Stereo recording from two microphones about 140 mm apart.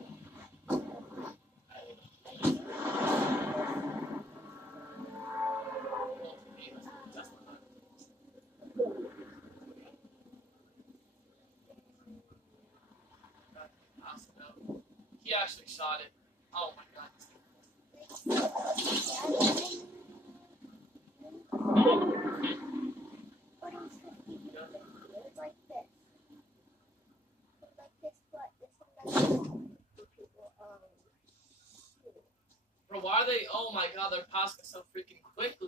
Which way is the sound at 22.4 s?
15° right (ahead or behind).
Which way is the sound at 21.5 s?
15° right (ahead or behind).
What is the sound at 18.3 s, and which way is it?
Toilet flush, 15° right (ahead or behind).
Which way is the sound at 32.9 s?
50° left (ahead or behind).